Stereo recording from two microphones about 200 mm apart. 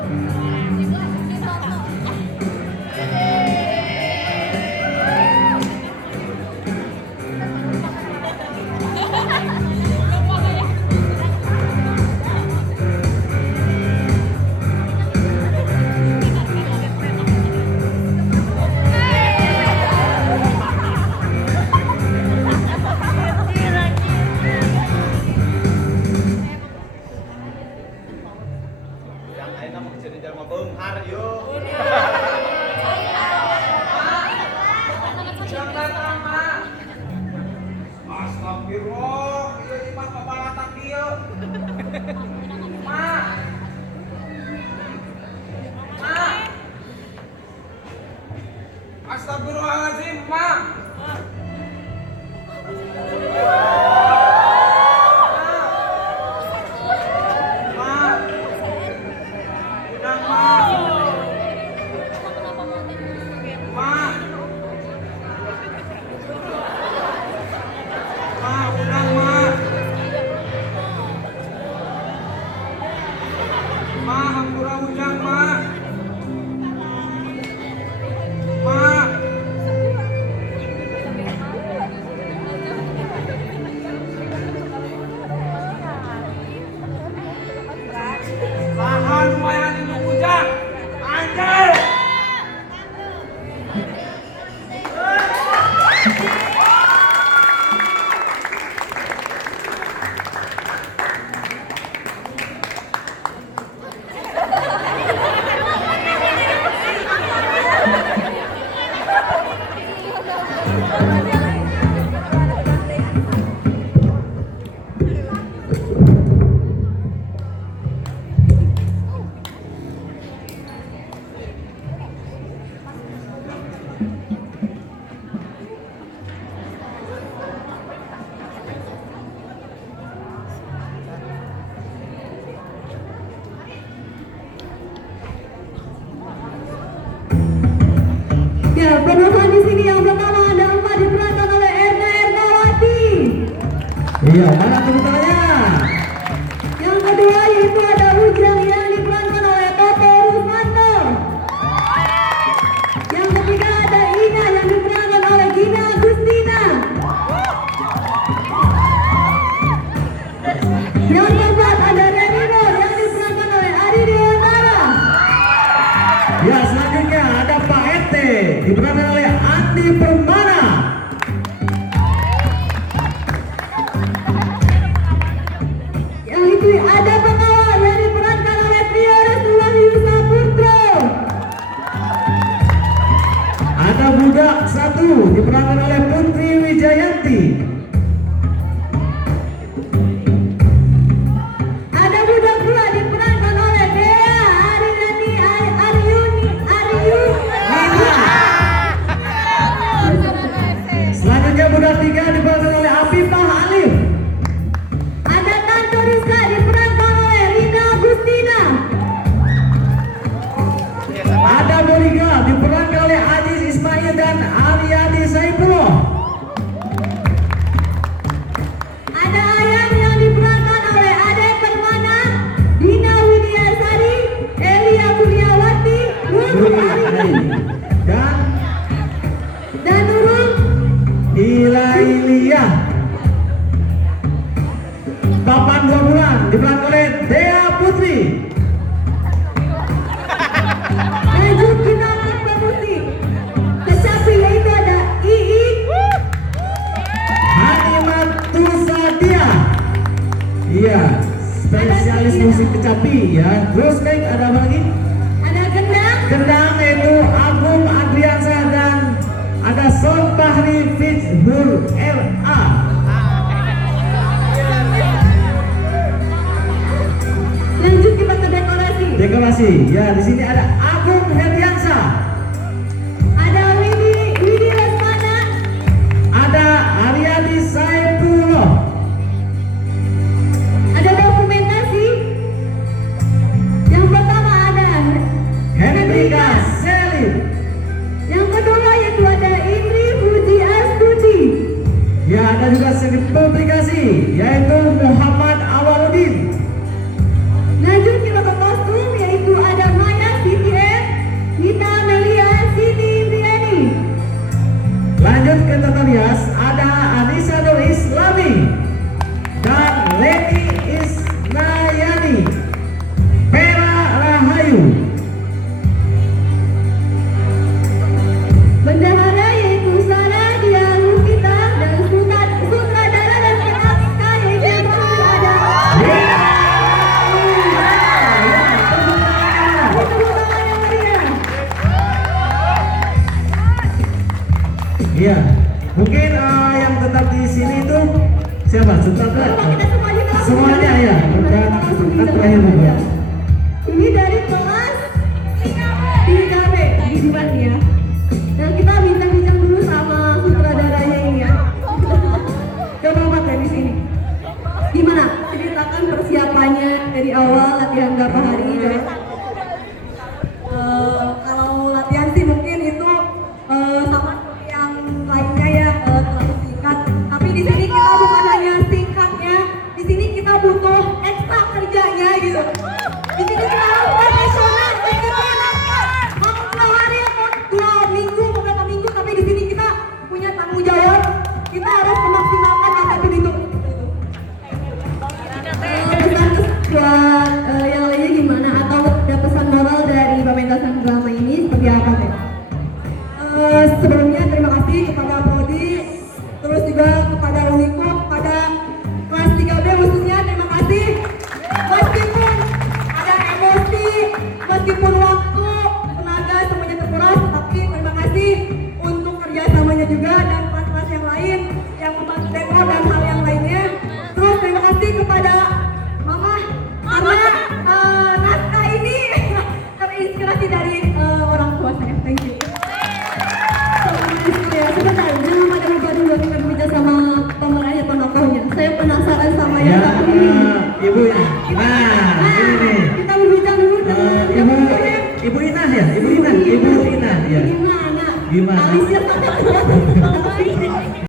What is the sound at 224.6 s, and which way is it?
Music, 55° left (ahead or behind).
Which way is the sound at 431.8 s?
55° left (ahead or behind).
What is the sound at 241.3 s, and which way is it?
Music, 55° left (ahead or behind).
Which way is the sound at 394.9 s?
55° left (ahead or behind).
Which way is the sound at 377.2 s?
15° right (ahead or behind).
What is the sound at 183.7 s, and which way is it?
Music, 55° left (ahead or behind).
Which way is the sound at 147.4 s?
55° left (ahead or behind).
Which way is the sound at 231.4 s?
55° left (ahead or behind).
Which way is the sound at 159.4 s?
15° right (ahead or behind).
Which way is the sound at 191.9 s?
55° left (ahead or behind).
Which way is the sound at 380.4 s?
55° left (ahead or behind).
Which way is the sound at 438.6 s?
55° left (ahead or behind).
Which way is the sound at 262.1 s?
55° left (ahead or behind).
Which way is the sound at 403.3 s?
55° left (ahead or behind).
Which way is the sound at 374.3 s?
15° right (ahead or behind).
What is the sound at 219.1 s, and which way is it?
Music, 55° left (ahead or behind).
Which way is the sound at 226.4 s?
55° left (ahead or behind).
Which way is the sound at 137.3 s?
55° left (ahead or behind).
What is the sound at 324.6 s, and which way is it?
Music, 15° right (ahead or behind).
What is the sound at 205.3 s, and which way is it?
Music, 55° left (ahead or behind).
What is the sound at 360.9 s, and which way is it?
Music, 55° left (ahead or behind).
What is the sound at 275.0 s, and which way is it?
Music, 55° left (ahead or behind).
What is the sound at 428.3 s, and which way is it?
Music, 55° left (ahead or behind).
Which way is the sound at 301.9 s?
55° left (ahead or behind).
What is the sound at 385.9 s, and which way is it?
Music, 50° left (ahead or behind).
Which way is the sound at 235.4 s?
55° left (ahead or behind).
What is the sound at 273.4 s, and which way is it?
Music, 55° left (ahead or behind).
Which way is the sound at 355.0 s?
55° left (ahead or behind).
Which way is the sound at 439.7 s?
55° left (ahead or behind).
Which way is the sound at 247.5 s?
55° left (ahead or behind).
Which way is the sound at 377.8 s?
55° left (ahead or behind).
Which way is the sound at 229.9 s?
55° left (ahead or behind).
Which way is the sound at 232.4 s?
55° left (ahead or behind).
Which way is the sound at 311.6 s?
55° left (ahead or behind).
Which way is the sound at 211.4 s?
55° left (ahead or behind).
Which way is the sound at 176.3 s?
55° left (ahead or behind).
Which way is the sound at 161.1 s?
55° left (ahead or behind).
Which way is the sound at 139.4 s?
55° left (ahead or behind).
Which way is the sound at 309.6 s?
55° left (ahead or behind).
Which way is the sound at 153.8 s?
55° left (ahead or behind).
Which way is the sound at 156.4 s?
55° left (ahead or behind).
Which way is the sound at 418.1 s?
55° left (ahead or behind).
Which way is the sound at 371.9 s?
55° left (ahead or behind).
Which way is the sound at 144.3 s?
50° left (ahead or behind).